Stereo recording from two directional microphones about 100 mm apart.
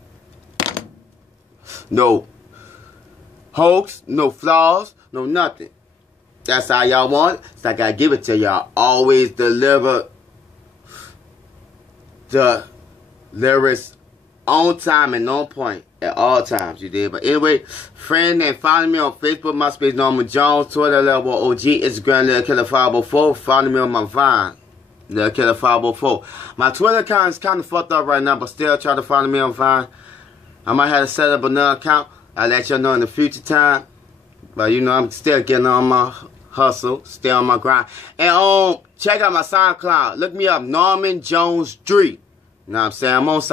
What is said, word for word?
No hoax, no flaws, no nothing. That's how y'all want it. So I gotta give it to y'all. Always deliver the lyrics on time and on point at all times, you did. But anyway, friend and follow me on Facebook, MySpace, Norman Jones, Twitter, Level O G, Instagram, Little Killer five oh four. Follow me on my Vine, Little Killer five oh four. My Twitter account is kind of fucked up right now, but still try to follow me on Vine. I might have to set up another account. I'll let y'all know in the future time. But you know, I'm still getting on my hustle, still on my grind. And um, check out my SoundCloud. Look me up, Norman Jones Street. You know what I'm saying? I'm on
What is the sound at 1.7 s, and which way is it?
Speech, 30° right (ahead or behind).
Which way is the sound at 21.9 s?
20° right (ahead or behind).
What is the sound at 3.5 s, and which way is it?
Speech, 25° right (ahead or behind).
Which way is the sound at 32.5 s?
20° right (ahead or behind).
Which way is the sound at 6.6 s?
20° right (ahead or behind).